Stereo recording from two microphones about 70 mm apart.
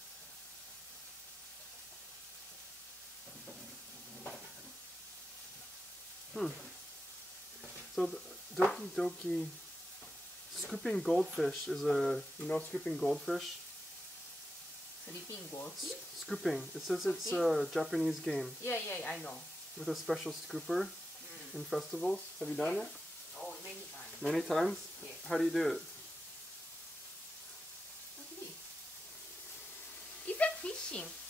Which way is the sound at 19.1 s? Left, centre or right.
Centre.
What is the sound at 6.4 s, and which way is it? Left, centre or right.
Speech, centre.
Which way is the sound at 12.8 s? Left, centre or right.
Centre.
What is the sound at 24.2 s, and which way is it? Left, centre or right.
Speech, centre.